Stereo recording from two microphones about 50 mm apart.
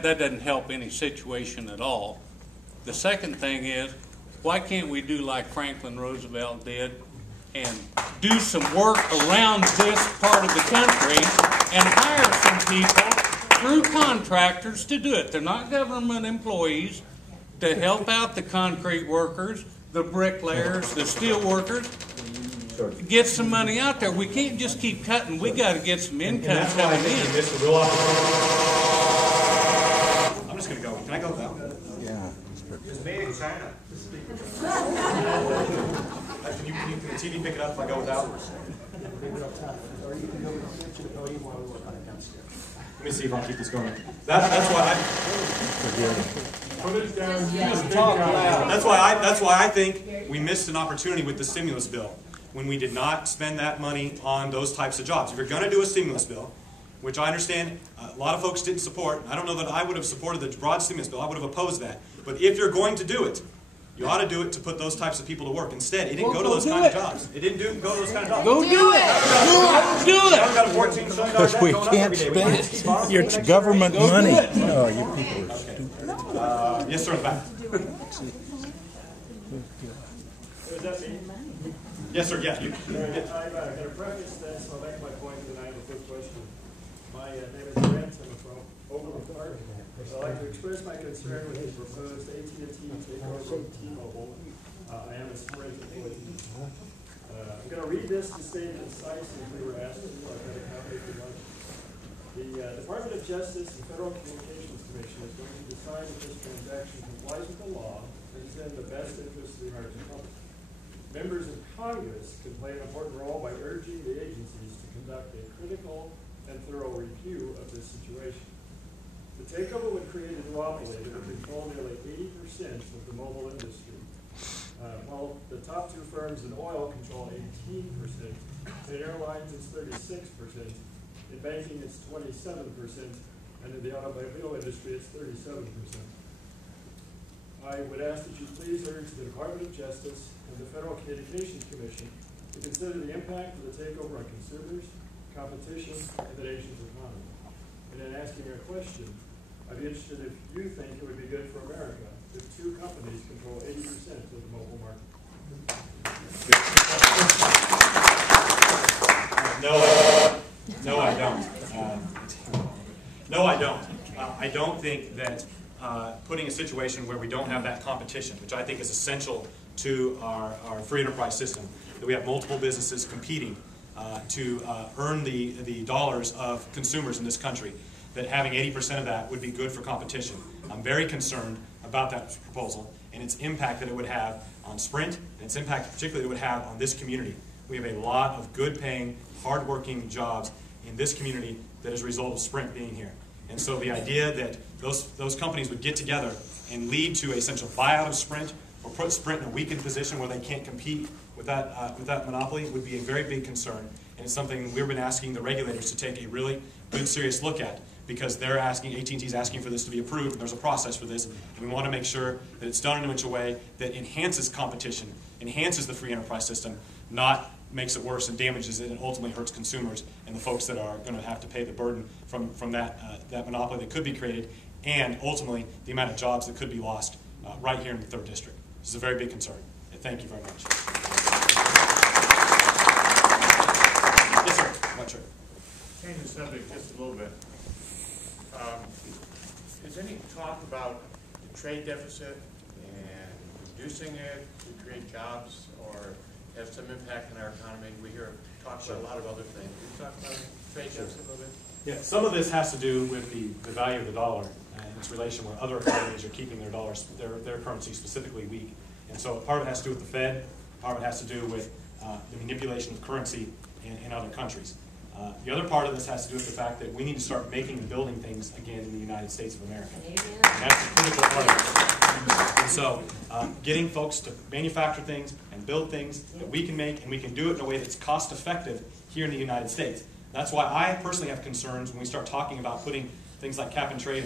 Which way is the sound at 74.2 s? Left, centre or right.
Left.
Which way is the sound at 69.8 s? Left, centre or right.
Centre.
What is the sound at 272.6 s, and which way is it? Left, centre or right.
Speech, centre.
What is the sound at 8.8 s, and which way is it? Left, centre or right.
Speech, centre.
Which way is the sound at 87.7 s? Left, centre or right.
Centre.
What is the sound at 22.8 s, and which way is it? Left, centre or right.
A man's voice, centre.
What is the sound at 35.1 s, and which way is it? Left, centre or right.
Speech, centre.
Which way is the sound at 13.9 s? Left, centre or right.
Centre.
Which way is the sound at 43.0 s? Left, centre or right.
Centre.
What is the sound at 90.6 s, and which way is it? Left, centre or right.
Speech, right.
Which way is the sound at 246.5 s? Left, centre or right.
Centre.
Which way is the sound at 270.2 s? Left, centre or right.
Right.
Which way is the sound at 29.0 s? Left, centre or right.
Centre.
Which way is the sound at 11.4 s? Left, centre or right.
Centre.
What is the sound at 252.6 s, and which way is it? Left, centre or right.
Speech, centre.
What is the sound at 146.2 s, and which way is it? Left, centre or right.
Speech, centre.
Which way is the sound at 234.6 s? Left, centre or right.
Centre.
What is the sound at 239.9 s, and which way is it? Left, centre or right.
Speech, centre.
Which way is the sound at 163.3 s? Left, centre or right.
Centre.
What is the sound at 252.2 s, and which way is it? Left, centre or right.
Speech, left.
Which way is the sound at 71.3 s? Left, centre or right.
Centre.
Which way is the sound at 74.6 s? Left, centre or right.
Left.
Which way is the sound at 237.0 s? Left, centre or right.
Right.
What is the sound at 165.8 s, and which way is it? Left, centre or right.
Speech, centre.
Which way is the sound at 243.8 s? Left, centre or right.
Centre.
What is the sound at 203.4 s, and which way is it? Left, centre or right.
Speech, centre.